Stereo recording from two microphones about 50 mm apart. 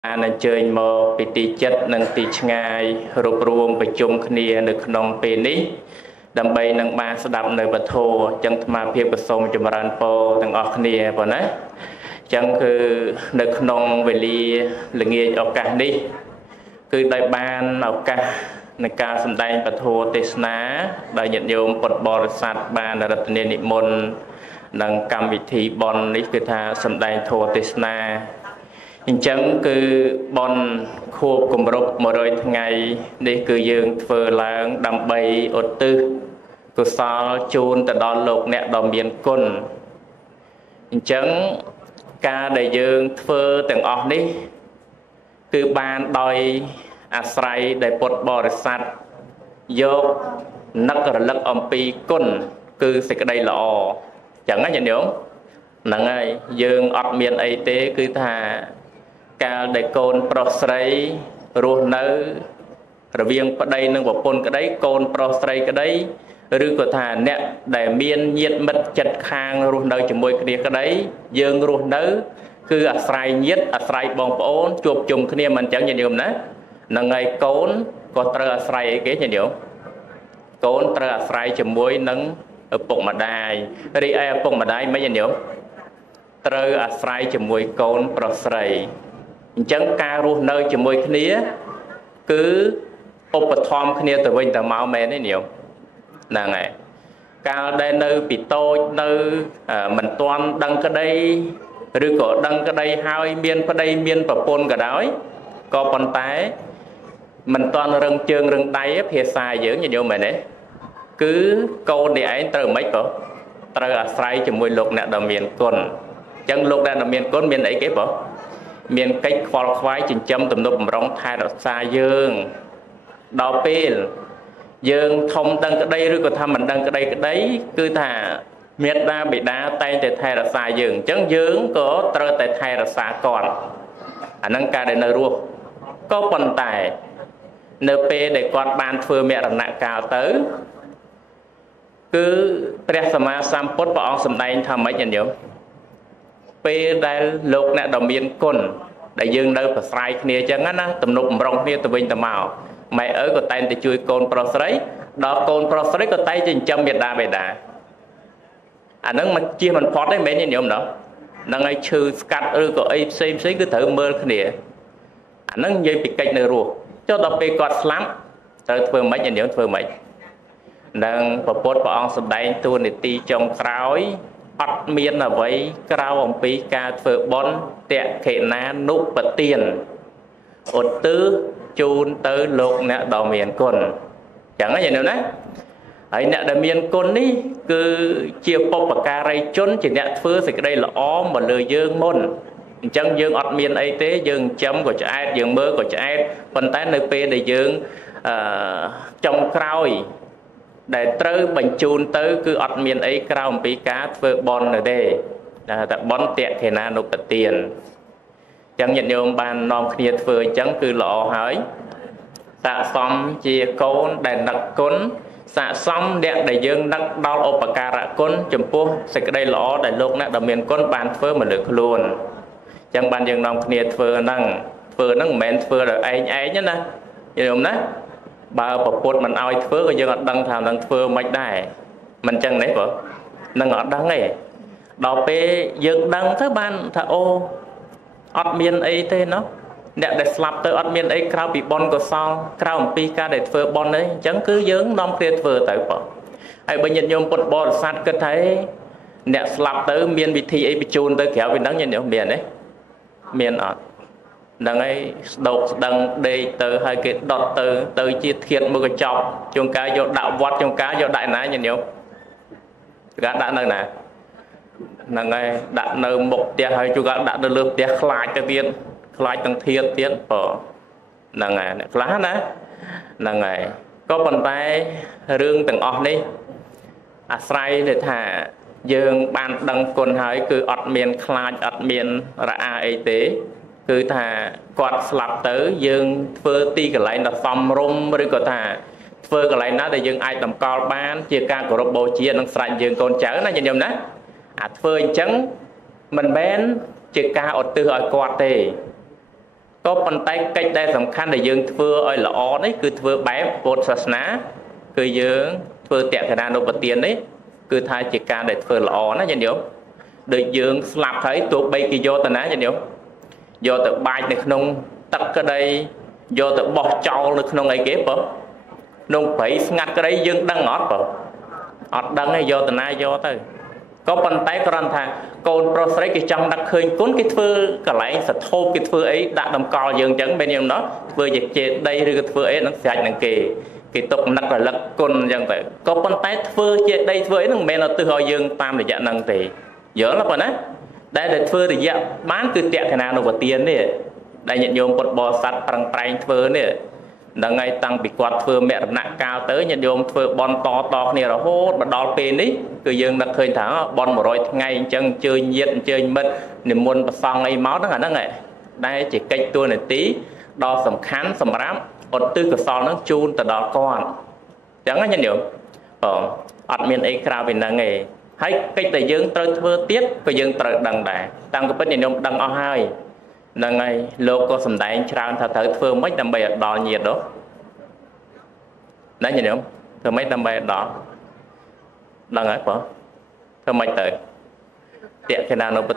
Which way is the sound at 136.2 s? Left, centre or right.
Centre.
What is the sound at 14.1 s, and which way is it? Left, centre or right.
A man's voice, right.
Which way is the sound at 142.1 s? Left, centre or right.
Right.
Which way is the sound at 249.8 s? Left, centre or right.
Right.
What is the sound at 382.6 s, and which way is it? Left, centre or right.
A man's voice, centre.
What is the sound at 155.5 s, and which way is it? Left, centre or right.
A man's voice, right.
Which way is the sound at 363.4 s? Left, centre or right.
Right.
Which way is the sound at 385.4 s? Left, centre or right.
Right.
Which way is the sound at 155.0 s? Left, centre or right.
Centre.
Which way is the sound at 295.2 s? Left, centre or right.
Centre.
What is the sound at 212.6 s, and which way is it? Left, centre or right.
A man's voice, right.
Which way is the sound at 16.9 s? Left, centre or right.
Right.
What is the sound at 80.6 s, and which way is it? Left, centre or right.
A man's voice, right.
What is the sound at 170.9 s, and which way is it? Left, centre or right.
A man's voice, right.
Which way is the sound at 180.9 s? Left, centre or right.
Right.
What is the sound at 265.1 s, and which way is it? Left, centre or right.
A man's voice, right.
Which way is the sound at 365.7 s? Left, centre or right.
Right.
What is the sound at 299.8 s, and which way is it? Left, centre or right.
A man's voice, right.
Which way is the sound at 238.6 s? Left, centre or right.
Right.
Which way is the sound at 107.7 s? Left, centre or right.
Right.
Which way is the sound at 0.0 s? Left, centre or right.
Centre.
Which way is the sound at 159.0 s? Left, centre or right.
Centre.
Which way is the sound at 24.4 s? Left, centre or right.
Right.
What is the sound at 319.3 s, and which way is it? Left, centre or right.
A man's voice, right.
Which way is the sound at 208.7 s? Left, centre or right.
Right.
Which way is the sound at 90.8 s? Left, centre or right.
Right.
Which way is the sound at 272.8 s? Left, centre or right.
Right.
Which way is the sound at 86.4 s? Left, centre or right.
Right.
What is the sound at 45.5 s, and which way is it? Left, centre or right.
A man's voice, right.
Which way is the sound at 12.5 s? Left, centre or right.
Right.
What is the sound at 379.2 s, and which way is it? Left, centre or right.
A man's voice, right.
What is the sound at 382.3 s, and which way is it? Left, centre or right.
A man's voice, right.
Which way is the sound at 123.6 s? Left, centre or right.
Right.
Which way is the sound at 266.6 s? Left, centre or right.
Right.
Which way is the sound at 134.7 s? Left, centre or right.
Right.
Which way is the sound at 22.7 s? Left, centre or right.
Right.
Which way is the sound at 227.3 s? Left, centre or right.
Centre.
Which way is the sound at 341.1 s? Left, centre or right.
Right.